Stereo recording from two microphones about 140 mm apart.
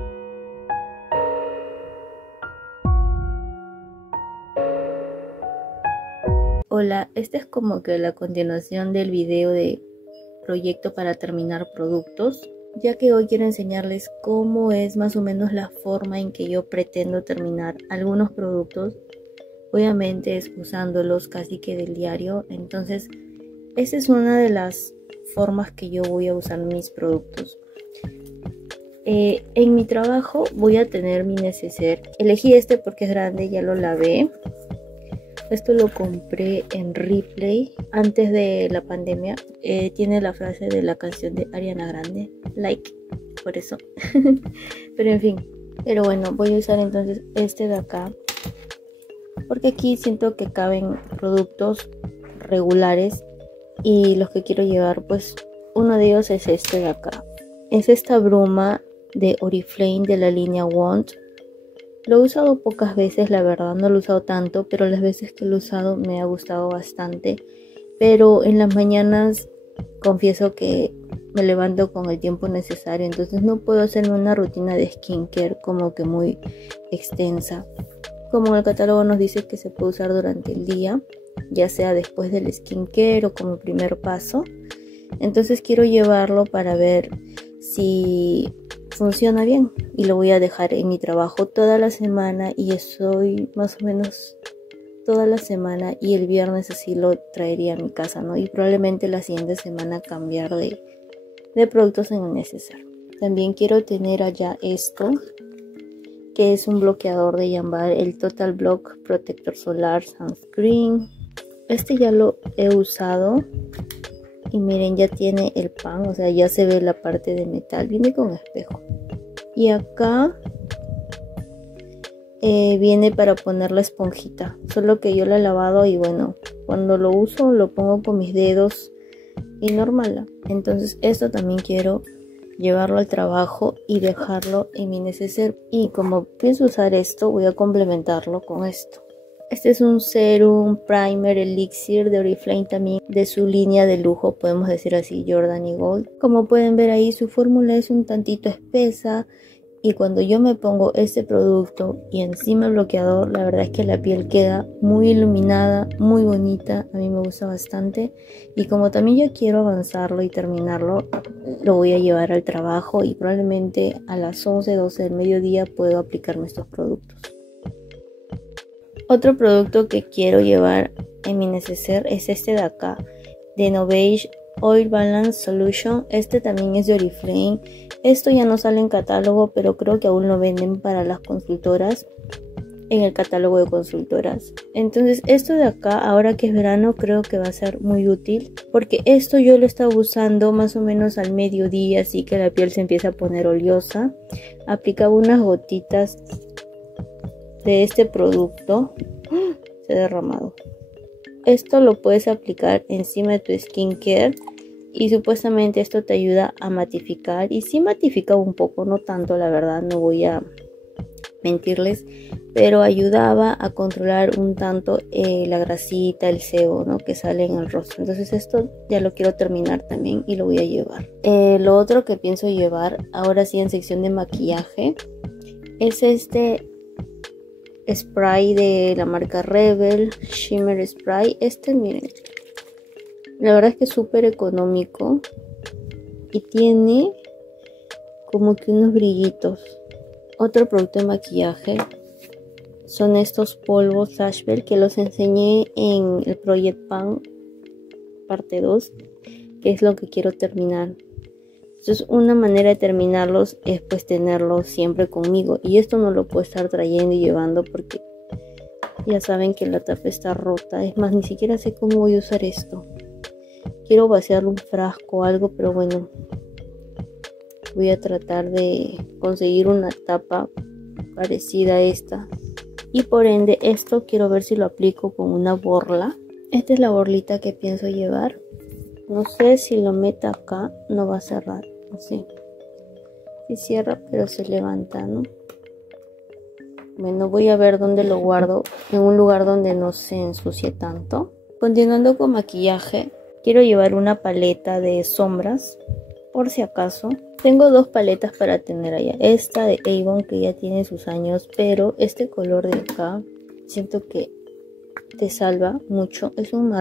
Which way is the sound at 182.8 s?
15° left (ahead or behind).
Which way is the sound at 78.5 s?
25° left (ahead or behind).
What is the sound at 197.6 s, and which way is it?
Speech, 15° left (ahead or behind).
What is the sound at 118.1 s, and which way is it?
Speech, 20° left (ahead or behind).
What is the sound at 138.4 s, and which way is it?
Speech, centre (ahead or behind).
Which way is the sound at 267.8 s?
20° left (ahead or behind).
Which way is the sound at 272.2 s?
Centre (ahead or behind).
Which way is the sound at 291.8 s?
35° left (ahead or behind).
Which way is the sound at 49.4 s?
25° left (ahead or behind).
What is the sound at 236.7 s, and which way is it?
Speech, 15° left (ahead or behind).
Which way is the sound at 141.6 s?
5° left (ahead or behind).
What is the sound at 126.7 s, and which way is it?
Speech, 20° left (ahead or behind).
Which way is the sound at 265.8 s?
Centre (ahead or behind).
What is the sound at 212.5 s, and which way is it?
A woman's voice, 5° left (ahead or behind).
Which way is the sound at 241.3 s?
35° left (ahead or behind).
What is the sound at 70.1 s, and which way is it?
Speech, 15° left (ahead or behind).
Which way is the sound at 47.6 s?
10° left (ahead or behind).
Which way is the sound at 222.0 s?
25° left (ahead or behind).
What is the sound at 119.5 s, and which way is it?
Speech, 20° left (ahead or behind).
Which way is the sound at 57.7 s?
5° left (ahead or behind).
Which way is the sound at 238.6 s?
15° left (ahead or behind).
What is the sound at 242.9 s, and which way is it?
Speech, 25° left (ahead or behind).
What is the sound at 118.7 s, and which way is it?
Music, centre (ahead or behind).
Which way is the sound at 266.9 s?
Centre (ahead or behind).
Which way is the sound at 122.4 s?
20° left (ahead or behind).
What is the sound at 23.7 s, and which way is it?
Speech, 15° right (ahead or behind).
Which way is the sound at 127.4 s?
Centre (ahead or behind).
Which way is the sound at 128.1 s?
20° left (ahead or behind).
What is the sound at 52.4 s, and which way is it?
Music, 15° left (ahead or behind).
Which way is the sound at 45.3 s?
Centre (ahead or behind).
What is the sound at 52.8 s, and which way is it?
Speech, 15° left (ahead or behind).